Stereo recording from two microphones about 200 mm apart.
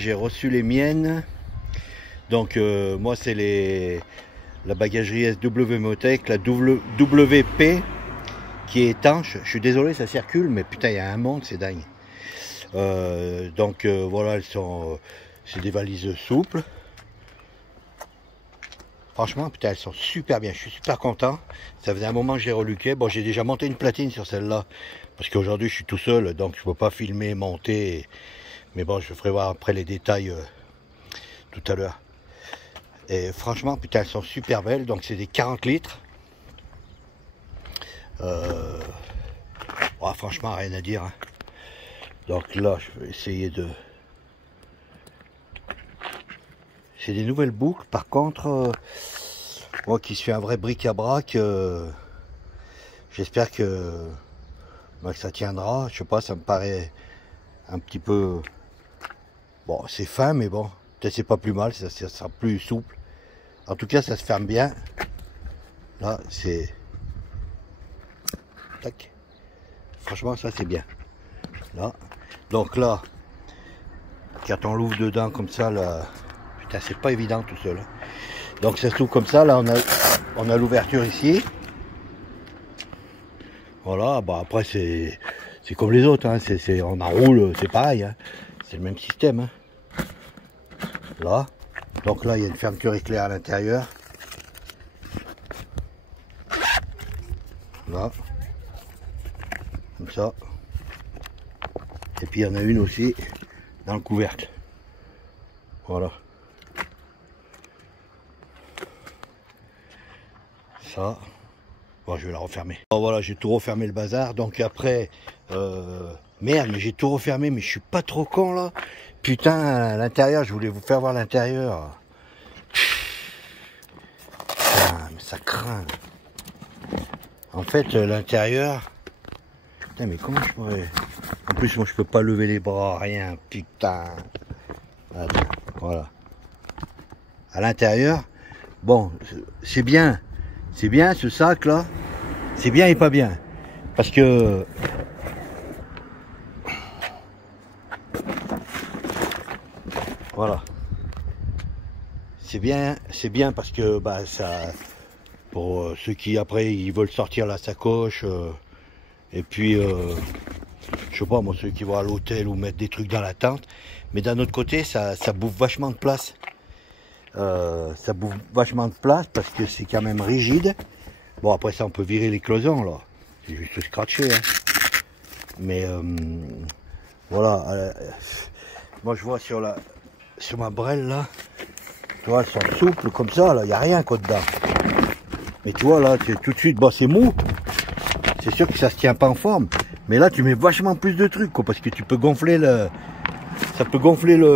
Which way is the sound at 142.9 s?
5° left (ahead or behind).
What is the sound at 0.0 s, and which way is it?
Speech, centre (ahead or behind).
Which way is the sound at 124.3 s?
5° left (ahead or behind).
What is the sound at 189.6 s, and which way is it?
Speech, 20° right (ahead or behind).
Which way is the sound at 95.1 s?
50° left (ahead or behind).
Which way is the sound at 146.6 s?
5° left (ahead or behind).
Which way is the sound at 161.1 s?
Centre (ahead or behind).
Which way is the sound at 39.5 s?
20° right (ahead or behind).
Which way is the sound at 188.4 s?
15° right (ahead or behind).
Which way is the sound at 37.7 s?
5° right (ahead or behind).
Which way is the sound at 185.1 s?
25° right (ahead or behind).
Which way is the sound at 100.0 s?
5° right (ahead or behind).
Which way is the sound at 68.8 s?
Centre (ahead or behind).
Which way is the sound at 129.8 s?
20° right (ahead or behind).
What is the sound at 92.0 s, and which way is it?
Speech, 10° right (ahead or behind).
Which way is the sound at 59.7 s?
Centre (ahead or behind).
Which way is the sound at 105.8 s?
10° right (ahead or behind).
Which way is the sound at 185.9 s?
15° right (ahead or behind).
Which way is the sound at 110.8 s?
5° right (ahead or behind).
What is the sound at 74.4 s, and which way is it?
Speech, centre (ahead or behind).